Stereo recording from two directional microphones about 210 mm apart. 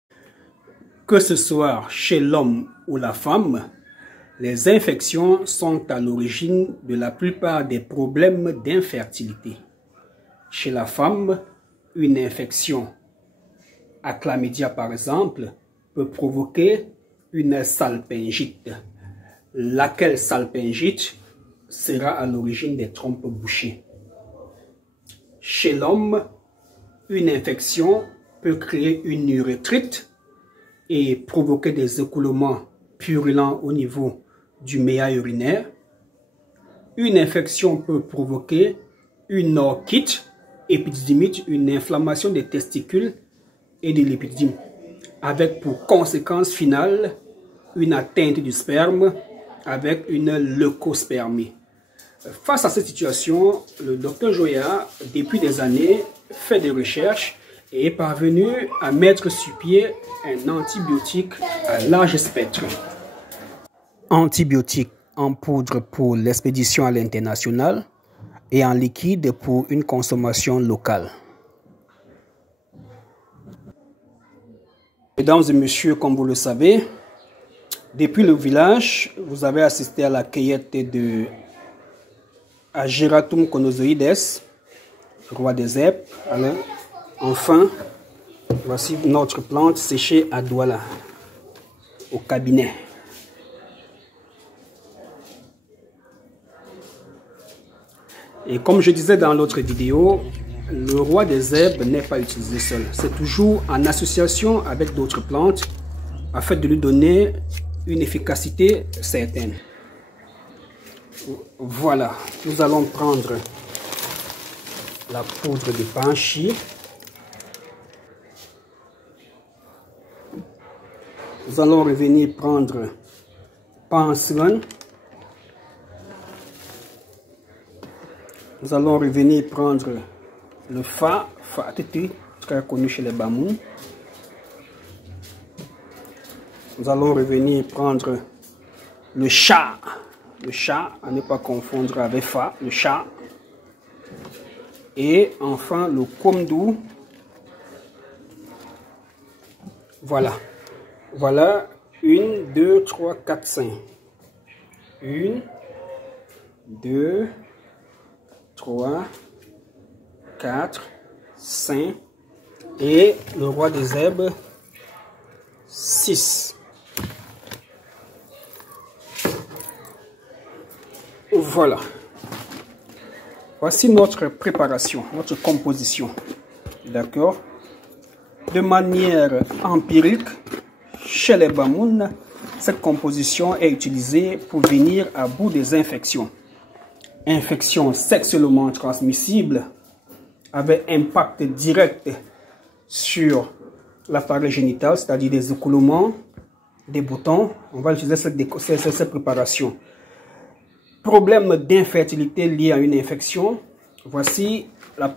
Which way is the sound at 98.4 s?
5° left (ahead or behind).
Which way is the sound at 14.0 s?
5° right (ahead or behind).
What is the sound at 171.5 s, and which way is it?
A woman's voice, 10° left (ahead or behind).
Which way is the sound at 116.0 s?
10° left (ahead or behind).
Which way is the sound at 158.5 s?
5° left (ahead or behind).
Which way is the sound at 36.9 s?
Centre (ahead or behind).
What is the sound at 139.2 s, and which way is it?
Speech, centre (ahead or behind).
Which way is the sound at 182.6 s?
5° left (ahead or behind).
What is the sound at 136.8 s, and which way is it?
Speech, 15° left (ahead or behind).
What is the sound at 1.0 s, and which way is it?
Speech, 5° right (ahead or behind).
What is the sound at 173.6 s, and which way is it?
Speech, 10° left (ahead or behind).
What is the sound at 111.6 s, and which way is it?
Speech, 5° left (ahead or behind).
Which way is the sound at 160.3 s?
Centre (ahead or behind).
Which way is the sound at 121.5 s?
15° left (ahead or behind).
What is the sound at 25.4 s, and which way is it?
Speech, 10° right (ahead or behind).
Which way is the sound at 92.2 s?
5° left (ahead or behind).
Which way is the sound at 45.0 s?
5° right (ahead or behind).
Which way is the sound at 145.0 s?
5° left (ahead or behind).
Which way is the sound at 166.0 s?
Centre (ahead or behind).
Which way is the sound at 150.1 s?
5° left (ahead or behind).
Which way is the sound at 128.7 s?
10° left (ahead or behind).